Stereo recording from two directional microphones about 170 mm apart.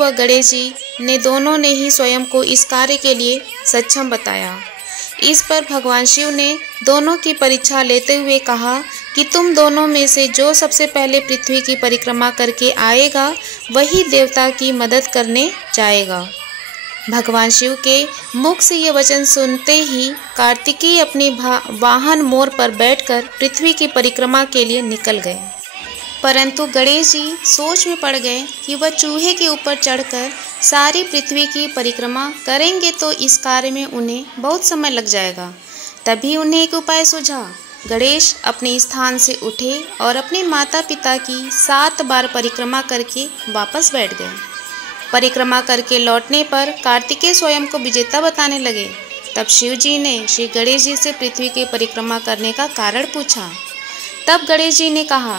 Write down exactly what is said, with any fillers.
व गणेश जी ने दोनों ने ही स्वयं को इस कार्य के लिए सक्षम बताया। इस पर भगवान शिव ने दोनों की परीक्षा लेते हुए कहा कि तुम दोनों में से जो सबसे पहले पृथ्वी की परिक्रमा करके आएगा वही देवता की मदद करने जाएगा। भगवान शिव के मुख से ये वचन सुनते ही कार्तिकेय अपने वाहन मोर पर बैठकर पृथ्वी की परिक्रमा के लिए निकल गए, परंतु गणेश जी सोच में पड़ गए कि वह चूहे के ऊपर चढ़कर सारी पृथ्वी की परिक्रमा करेंगे तो इस कार्य में उन्हें बहुत समय लग जाएगा। तभी उन्हें एक उपाय सूझा। गणेश अपने स्थान से उठे और अपने माता पिता की सात बार परिक्रमा करके वापस बैठ गए। परिक्रमा करके लौटने पर कार्तिकेय स्वयं को विजेता बताने लगे। तब शिव जी ने श्री गणेश जी से पृथ्वी की परिक्रमा करने का कारण पूछा। तब गणेश जी ने कहा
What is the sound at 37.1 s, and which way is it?
A woman's voice, 10° right (ahead or behind).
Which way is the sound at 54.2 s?
5° right (ahead or behind).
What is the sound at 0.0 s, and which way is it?
Speech, 25° right (ahead or behind).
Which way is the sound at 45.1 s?
10° right (ahead or behind).